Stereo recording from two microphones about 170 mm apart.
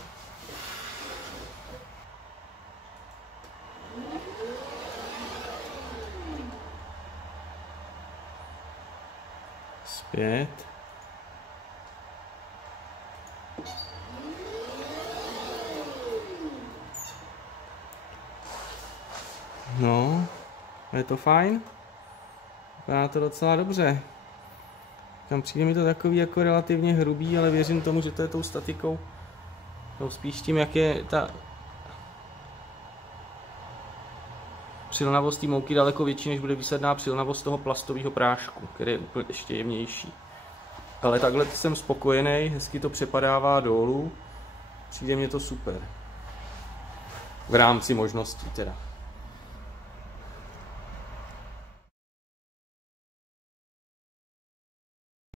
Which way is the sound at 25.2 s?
70° left (ahead or behind).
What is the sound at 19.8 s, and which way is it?
Speech, 65° left (ahead or behind).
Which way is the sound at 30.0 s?
5° left (ahead or behind).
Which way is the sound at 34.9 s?
5° left (ahead or behind).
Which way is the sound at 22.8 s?
65° left (ahead or behind).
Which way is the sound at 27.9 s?
25° left (ahead or behind).